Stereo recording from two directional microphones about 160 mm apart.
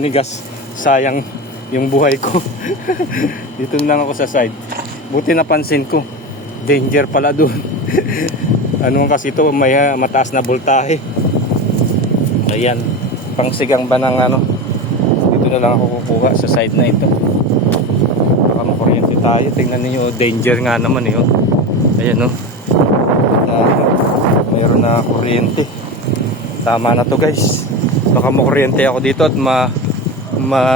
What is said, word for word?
Nigas, sayang yung buhay ko. Dito lang ako sa side. Buti napansin ko, danger pala doon. Ano kasi ito, may uh, mataas na voltahe. Ayan, pangsigang ba ng ano. Dito na lang ako kukuha sa side na ito. Baka makuryente tayo. Tingnan niyo, danger nga naman eh. Oh. Ayan o. Oh. Uh, mayroon na kuryente. Tama na to guys. Baka makuryente ako dito at ma... ma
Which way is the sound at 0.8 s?
55° left (ahead or behind).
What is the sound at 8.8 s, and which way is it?
Speech, 60° left (ahead or behind).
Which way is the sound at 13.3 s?
40° left (ahead or behind).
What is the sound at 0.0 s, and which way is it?
Speech, 40° left (ahead or behind).